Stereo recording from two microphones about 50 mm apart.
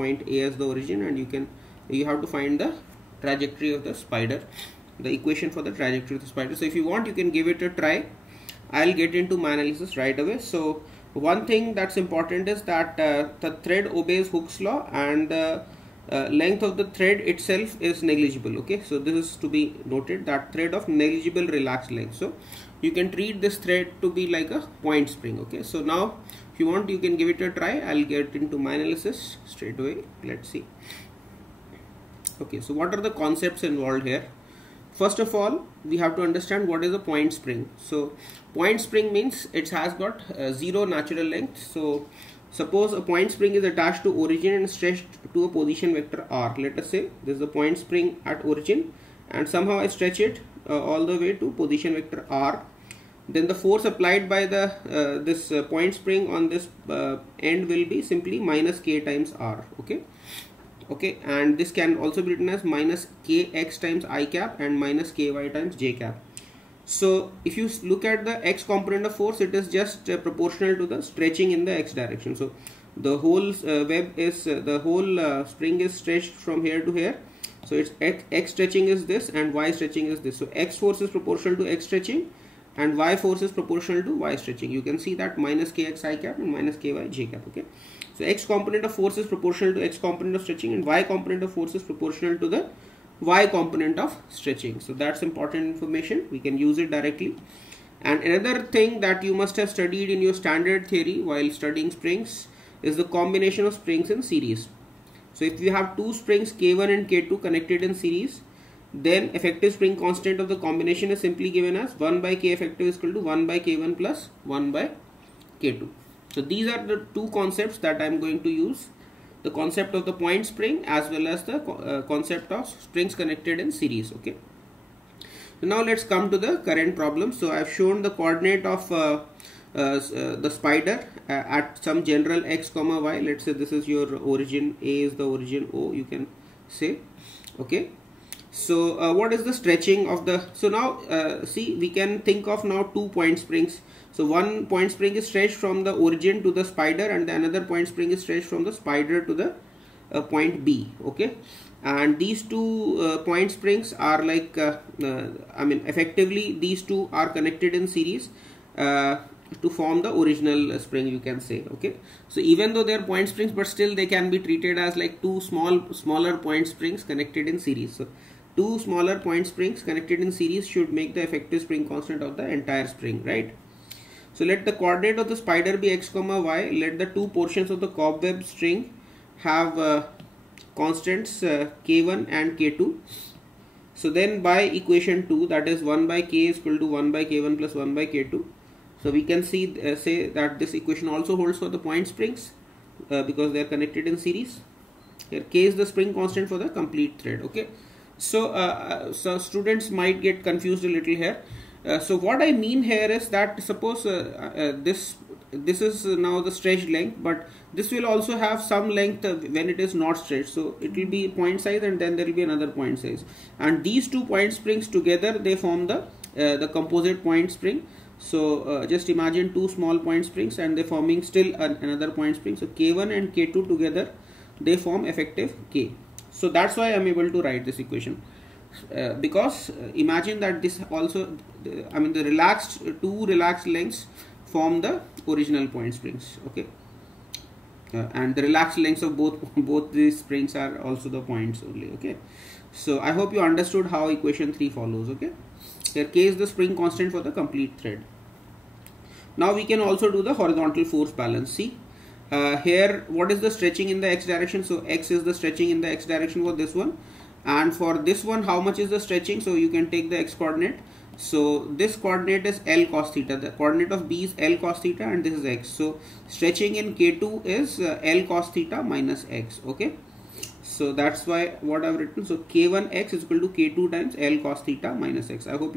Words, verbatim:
point A as the origin, and you can you have to find the trajectory of the spider, the equation for the trajectory of the spider. So if you want, you can give it a try. I'll get into my analysis right away. So one thing that's important is that uh, the thread obeys Hooke's law, and the uh, length of the thread itself is negligible. Okay, so this is to be noted, that thread of negligible relaxed length. So you can treat this thread to be like a point spring. Okay, so now if you want, you can give it a try. I'll get into my analysis straight away. Let's see. Okay, so what are the concepts involved here? First of all, we have to understand what is a point spring. So point spring means it has got uh, zero natural length. So suppose a point spring is attached to origin and stretched to a position vector r. Let us say this is a point spring at origin, and somehow I stretch it uh, all the way to position vector r. Then the force applied by the uh, this uh, point spring on this uh, end will be simply minus k times r. Okay. Okay, and this can also be written as minus kx times I cap and minus ky times j cap. So if you look at the x component of force, it is just uh, proportional to the stretching in the x direction. So the whole uh, web is uh, the whole uh, spring is stretched from here to here. So it's x, x stretching is this and y stretching is this. So x force is proportional to x stretching and y force is proportional to y stretching. You can see that minus kx I cap and minus ky j cap. Okay. So x component of force is proportional to x component of stretching, and y component of force is proportional to the y component of stretching. So that's important information. We can use it directly. And another thing that you must have studied in your standard theory while studying springs is the combination of springs in series. So if you have two springs K one and K two connected in series, then effective spring constant of the combination is simply given as one by K effective is equal to one by K one plus one by K two. So these are the two concepts that I am going to use: the concept of the point spring as well as the uh, concept of springs connected in series. Okay. So now let's come to the current problem. So I have shown the coordinate of uh, uh, uh, the spider uh, at some general x comma y. Let's say this is your origin, A is the origin, O you can say. Okay. So uh, what is the stretching of the, so now uh, see, we can think of now two point springs. So one point spring is stretched from the origin to the spider, and the another point spring is stretched from the spider to the uh, point B. Okay, and these two uh, point springs are like uh, uh, I mean effectively these two are connected in series uh, to form the original spring, you can say. Okay, so even though they are point springs, but still they can be treated as like two small smaller point springs connected in series. So two smaller point springs connected in series should make the effective spring constant of the entire spring, right? So let the coordinate of the spider be x comma y. Let the two portions of the cobweb string have uh, constants uh, k one and k two. So then by equation two, that is one by k is equal to one by k one plus one by k two. So we can see uh, say that this equation also holds for the point springs uh, because they are connected in series. Here k is the spring constant for the complete thread. Okay. So, uh, so students might get confused a little here. Uh, so what I mean here is that suppose uh, uh, this this is now the stretched length, but this will also have some length uh, when it is not stretched. So it will be point size, and then there will be another point size, and these two point springs together they form the uh, the composite point spring. So uh, just imagine two small point springs and they forming still an, another point spring. So k one and k two together they form effective k. So that's why I am able to write this equation. Uh, because uh, imagine that this also, uh, I mean the relaxed, uh, two relaxed lengths form the original point springs. Okay, uh, and the relaxed lengths of both both these springs are also the points only. Okay, so I hope you understood how equation three follows. Okay, here k is the spring constant for the complete thread. Now we can also do the horizontal force balance. See. Uh, here what is the stretching in the x direction? So x is the stretching in the x direction for this one, and for this one how much is the stretching? So you can take the x coordinate. So this coordinate is L cos theta, the coordinate of B is L cos theta, and this is x. So stretching in k two is uh, L cos theta minus x. Okay, so that's why what I've written. So k one x is equal to k two times L cos theta minus x. I hope you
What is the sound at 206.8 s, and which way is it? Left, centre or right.
Speech, centre.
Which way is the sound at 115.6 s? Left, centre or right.
Centre.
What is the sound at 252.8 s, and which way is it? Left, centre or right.
Speech, centre.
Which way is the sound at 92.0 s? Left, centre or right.
Centre.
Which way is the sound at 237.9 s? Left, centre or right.
Centre.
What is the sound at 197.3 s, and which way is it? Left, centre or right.
Speech, centre.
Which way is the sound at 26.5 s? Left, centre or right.
Centre.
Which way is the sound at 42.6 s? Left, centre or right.
Right.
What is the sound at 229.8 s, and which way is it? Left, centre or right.
Speech, centre.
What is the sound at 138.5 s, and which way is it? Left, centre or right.
Speech, centre.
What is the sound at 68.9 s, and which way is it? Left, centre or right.
Speech, centre.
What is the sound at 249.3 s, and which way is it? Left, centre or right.
Speech, centre.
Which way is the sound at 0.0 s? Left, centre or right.
Centre.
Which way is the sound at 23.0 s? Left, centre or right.
Centre.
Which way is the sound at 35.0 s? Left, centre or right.
Right.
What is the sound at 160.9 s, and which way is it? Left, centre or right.
Speech, centre.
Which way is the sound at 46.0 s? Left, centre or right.
Right.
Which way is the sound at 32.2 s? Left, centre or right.
Centre.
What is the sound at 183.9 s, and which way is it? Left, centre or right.
Speech, centre.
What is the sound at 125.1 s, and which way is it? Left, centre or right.
Speech, centre.